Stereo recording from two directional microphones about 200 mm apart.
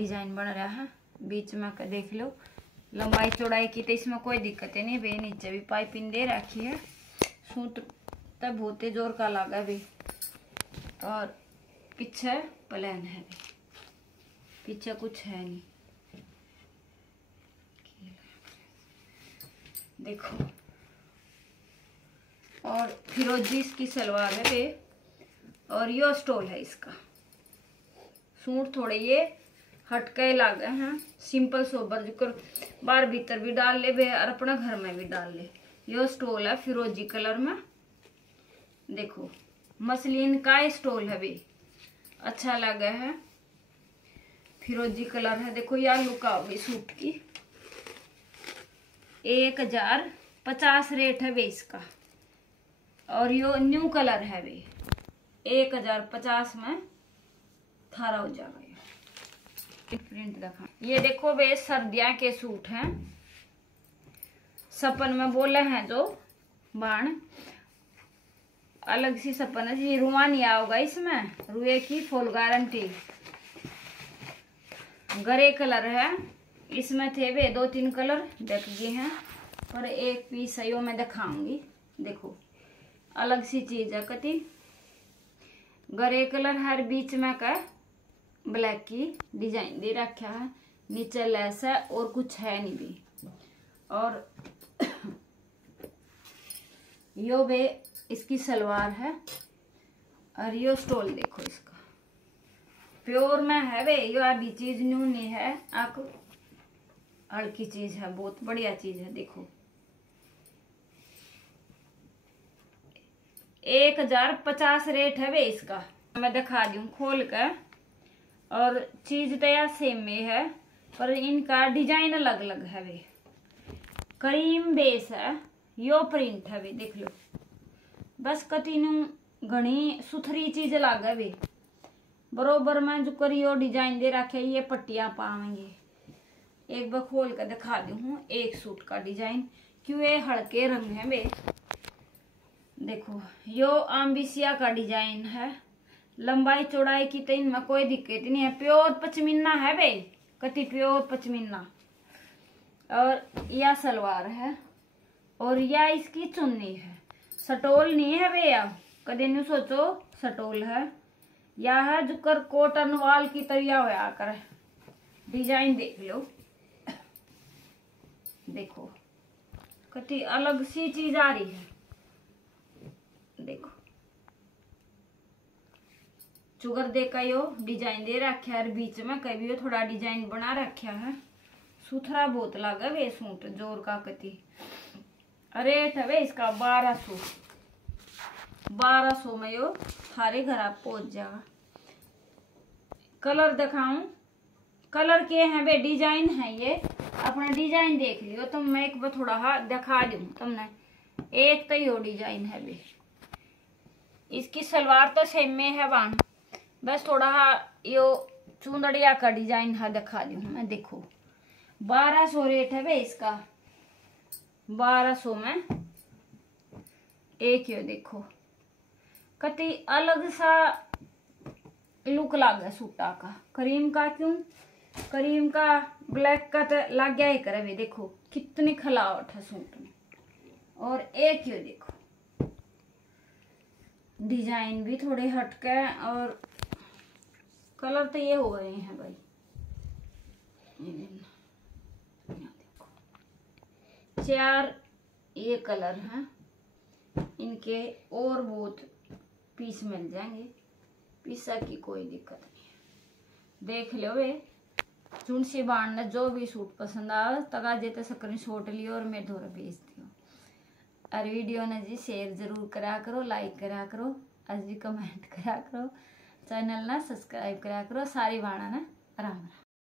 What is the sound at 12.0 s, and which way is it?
Speech, 10° right (ahead or behind).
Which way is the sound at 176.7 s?
15° right (ahead or behind).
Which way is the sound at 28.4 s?
10° right (ahead or behind).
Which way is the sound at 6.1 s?
5° right (ahead or behind).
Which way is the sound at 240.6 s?
5° left (ahead or behind).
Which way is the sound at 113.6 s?
10° right (ahead or behind).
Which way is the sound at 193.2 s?
5° right (ahead or behind).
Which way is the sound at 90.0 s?
10° right (ahead or behind).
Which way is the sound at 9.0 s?
10° right (ahead or behind).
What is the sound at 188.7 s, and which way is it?
Speech, 10° right (ahead or behind).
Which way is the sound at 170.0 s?
10° right (ahead or behind).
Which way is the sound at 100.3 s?
10° right (ahead or behind).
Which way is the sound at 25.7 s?
15° right (ahead or behind).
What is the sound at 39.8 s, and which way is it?
Speech, 10° right (ahead or behind).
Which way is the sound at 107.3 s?
10° right (ahead or behind).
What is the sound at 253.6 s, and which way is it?
A woman's voice, 10° right (ahead or behind).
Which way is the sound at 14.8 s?
10° right (ahead or behind).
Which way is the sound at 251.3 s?
10° right (ahead or behind).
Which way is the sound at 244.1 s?
5° right (ahead or behind).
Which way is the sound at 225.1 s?
10° right (ahead or behind).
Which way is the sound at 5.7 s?
5° left (ahead or behind).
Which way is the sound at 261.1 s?
5° right (ahead or behind).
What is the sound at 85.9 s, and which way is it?
A woman's voice, 10° right (ahead or behind).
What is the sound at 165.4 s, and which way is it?
A woman's voice, 10° right (ahead or behind).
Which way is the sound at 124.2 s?
10° right (ahead or behind).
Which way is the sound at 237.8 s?
10° right (ahead or behind).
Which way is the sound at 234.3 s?
20° right (ahead or behind).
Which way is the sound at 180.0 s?
10° right (ahead or behind).